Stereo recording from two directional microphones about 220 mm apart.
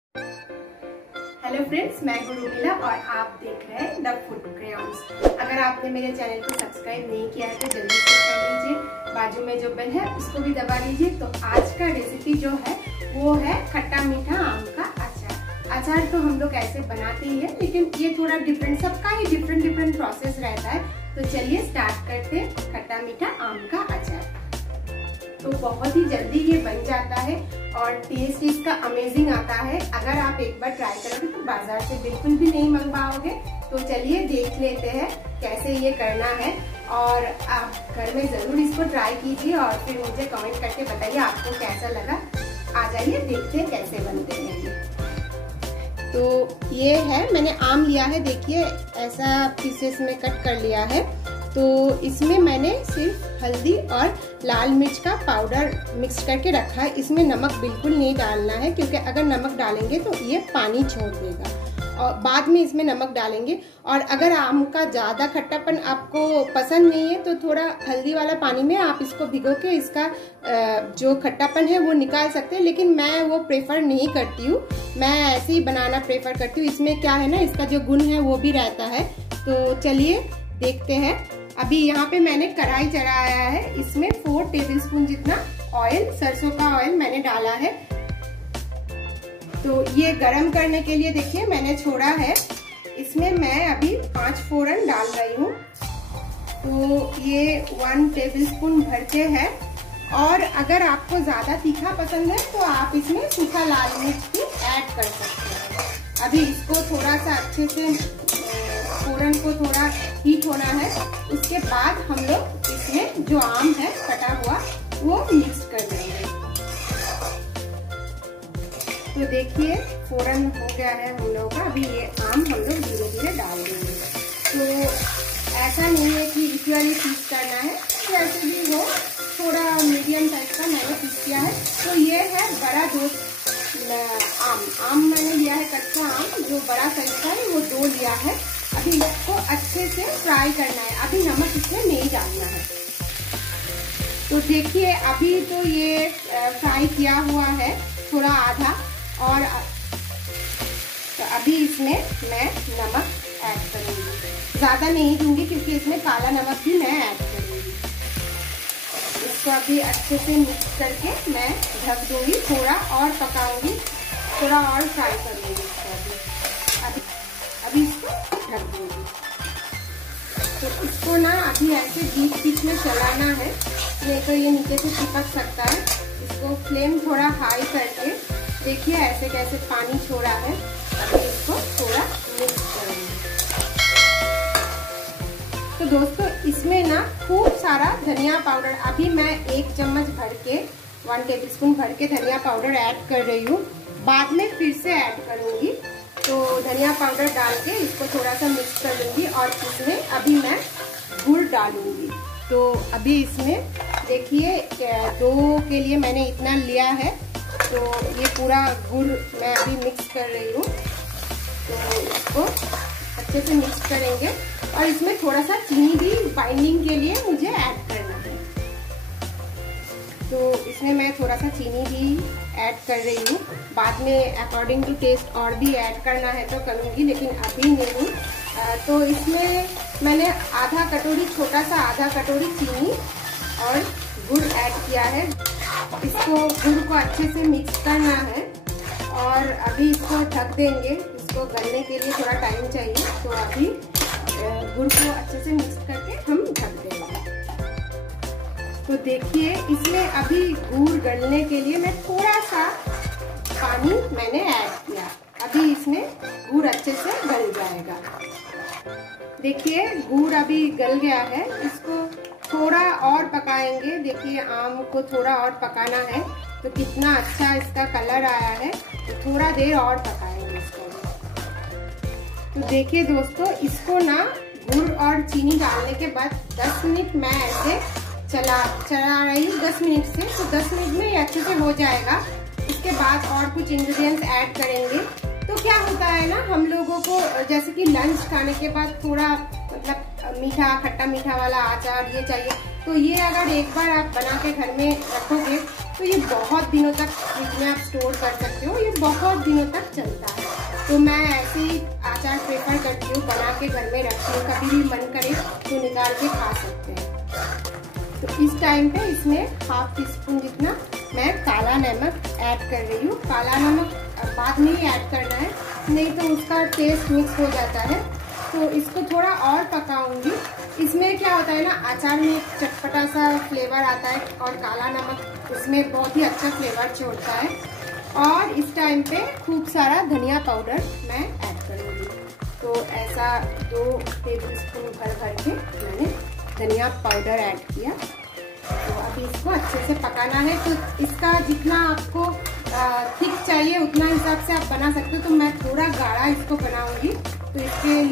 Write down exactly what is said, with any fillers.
Hello friends, मैं हूं रूमिला और आप देख रहे हैं द फूड क्रेयॉन्स। अगर आपने मेरे चैनल को सब्सक्राइब नहीं किया है तो जल्दी से कर लीजिए। बाजू में जो बेल है उसको भी दबा लीजिए। तो आज का रेसिपी जो है वो है खट्टा मीठा आम का अचार। अचार तो हम लोग ऐसे बनाते ही है, लेकिन ये थोड़ा डिफरेंट, सबका ही डिफरेंट डिफरेंट प्रोसेस रहता है। तो चलिए स्टार्ट करते हैं खट्टा मीठा आम का अचार। तो बहुत ही जल्दी ये बन जाता है और टेस्ट इसका अमेजिंग आता है। अगर आप एक बार ट्राई करोगे तो बाजार से बिल्कुल भी नहीं मंगवाओगे। तो चलिए देख लेते हैं कैसे ये करना है और आप घर में जरूर इसको ट्राई कीजिए और फिर मुझे कमेंट करके बताइए आपको कैसा लगा। आ जाइए देखते हैं कैसे बनते हैं ये। तो ये है, मैंने आम लिया है, देखिए ऐसा पीसेस में कट कर लिया है। तो इसमें मैंने सिर्फ हल्दी और लाल मिर्च का पाउडर मिक्स करके रखा है। इसमें नमक बिल्कुल नहीं डालना है, क्योंकि अगर नमक डालेंगे तो ये पानी छोड़ देगा और बाद में इसमें नमक डालेंगे। और अगर आम का ज़्यादा खट्टापन आपको पसंद नहीं है तो थोड़ा हल्दी वाला पानी में आप इसको भिगो के इसका जो खट्टापन है वो निकाल सकते हैं, लेकिन मैं वो प्रेफर नहीं करती हूँ। मैं ऐसे ही बनाना प्रेफर करती हूँ। इसमें क्या है ना, इसका जो गुण है वो भी रहता है। तो चलिए देखते हैं। अभी यहाँ पे मैंने कढ़ाई चढ़ाया है, इसमें फोर टेबलस्पून जितना ऑयल, सरसों का ऑयल मैंने डाला है। तो ये गरम करने के लिए देखिए मैंने छोड़ा है। इसमें मैं अभी पांच फोरन डाल रही हूँ। तो ये वन टेबलस्पून भर के है। और अगर आपको ज्यादा तीखा पसंद है तो आप इसमें सूखा लाल मिर्च भी ऐड कर सकते हैं। अभी इसको थोड़ा सा अच्छे से फोरन को थोड़ा हीट होना है। उसके बाद हम लोग इसमें जो आम है कटा हुआ वो मिक्स कर देंगे। तो देखिए फोरन हो गया है हम लोग का। अभी ये आम हम लोग धीरे धीरे डाल देंगे। तो ऐसा नहीं है कि इक्वली पीस करना है, जैसे भी हो थोड़ा मीडियम साइज का मैंने पीस किया है। तो ये है बड़ा दो आम आम मैंने लिया है, कच्चा आम जो बड़ा साइज का है वो दो लिया है। अभी इसको अच्छे से फ्राई करना है, अभी नमक इसमें नहीं डालना है। तो देखिए अभी तो ये फ्राई किया हुआ है थोड़ा आधा, और तो अभी इसमें मैं नमक ऐड करूंगी। ज्यादा नहीं दूंगी क्योंकि इसमें काला नमक भी मैं ऐड करूंगी। इसको अभी अच्छे से मिक्स करके मैं ढक दूंगी, थोड़ा और पकाऊंगी, थोड़ा और फ्राई करूंगी इसको। अभी अभी अभी इसको ढक दूंगी। तो इसको ना अभी ऐसे बीच बीच में चलाना है, नहीं तो ये नीचे से चिपक सकता है। इसको फ्लेम थोड़ा हाई करके देखिए ऐसे कैसे पानी छोड़ा है। अभी इसको थोड़ा मिक्स करेंगे। तो दोस्तों इसमें ना खूब सारा धनिया पाउडर, अभी मैं एक चम्मच भर के वन टेबलस्पून भर के धनिया पाउडर ऐड कर रही हूँ। बाद में फिर से ऐड करूंगी, तो धनिया पाउडर डाल के इसको थोड़ा सा मिक्स कर लूंगी और इसमें अभी मैं गुड़ डालूंगी। तो अभी इसमें देखिए दो के लिए मैंने इतना लिया है, तो ये पूरा गुड़ मैं अभी मिक्स कर रही हूँ। तो इसको अच्छे से मिक्स करेंगे और इसमें थोड़ा सा चीनी भी बाइंडिंग के लिए मुझे ऐड करना है, तो इसमें मैं थोड़ा सा चीनी भी ऐड कर रही हूँ। बाद में अकॉर्डिंग टू टेस्ट और भी ऐड करना है तो करूँगी, लेकिन अभी नहीं। तो इसमें मैंने आधा कटोरी, छोटा सा आधा कटोरी चीनी और गुड़ ऐड किया है। इसको गुड़ को अच्छे से मिक्स करना है और अभी इसको ढक देंगे। इसको गलने के लिए थोड़ा टाइम चाहिए, तो अभी गुड़ को अच्छे से मिक्स करके हम ढक देंगे। तो देखिए इसमें अभी गुड़ गलने के लिए मैं थोड़ा सा पानी मैंने ऐड किया। अभी इसमें गुड़ अच्छे से गल जाएगा। देखिए गुड़ अभी गल गया है, इसको थोड़ा और पकाएंगे। देखिए आम को थोड़ा और पकाना है, तो कितना अच्छा इसका कलर आया है, तो थोड़ा देर और पकाएंगे इसको। तो देखिए दोस्तों, इसको ना गुड़ और चीनी डालने के बाद दस मिनट मैं ऐसे चला चला रही हूँ दस मिनट से, तो दस मिनट में ये अच्छे से हो जाएगा। इसके बाद और कुछ इंग्रेडिएंट्स ऐड करेंगे। तो क्या होता है ना, हम लोगों को जैसे कि लंच खाने के बाद थोड़ा मतलब मीठा, खट्टा मीठा वाला अचार ये चाहिए, तो ये अगर एक बार आप बना के घर में रखोगे तो ये बहुत दिनों तक फ्रिज में आप स्टोर कर सकते हो, ये बहुत दिनों तक चलता है। तो मैं ऐसे ही अचार प्रेफर करती हूँ, बना के घर में रखती हूँ, कभी भी मन करे तो निकाल के खा सकते हैं। तो इस टाइम पे इसमें हाफ टी स्पून जितना मैं काला नमक ऐड कर रही हूँ। काला नमक बाद में ही ऐड करना है, नहीं तो उसका टेस्ट मिक्स हो जाता है। तो इसको थोड़ा और पकाऊंगी। इसमें क्या होता है ना, अचार में चटपटा सा फ्लेवर आता है और काला नमक इसमें बहुत ही अच्छा फ्लेवर छोड़ता है। और इस टाइम पे खूब सारा धनिया पाउडर मैं ऐड करूँगी। तो ऐसा दो टेबल स्पून भर भर के मैंने धनिया पाउडर ऐड किया। तो अभी इसको अच्छे से पकाना है। तो इसका जितना आपको थिक चाहिए उतना हिसाब से आप बना सकते हो। तो मैं थोड़ा गाढ़ा इसको बनाऊंगी, तो इसके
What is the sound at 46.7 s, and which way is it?
A child's voice, 20° left (ahead or behind).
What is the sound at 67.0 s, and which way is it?
A woman's voice, 20° left (ahead or behind).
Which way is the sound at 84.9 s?
25° left (ahead or behind).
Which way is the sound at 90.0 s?
30° left (ahead or behind).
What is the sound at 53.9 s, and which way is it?
A woman's voice, 20° left (ahead or behind).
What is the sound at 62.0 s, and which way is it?
A woman's voice, 20° left (ahead or behind).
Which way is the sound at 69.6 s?
20° left (ahead or behind).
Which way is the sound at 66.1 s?
Centre (ahead or behind).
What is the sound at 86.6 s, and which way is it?
Speech, 35° left (ahead or behind).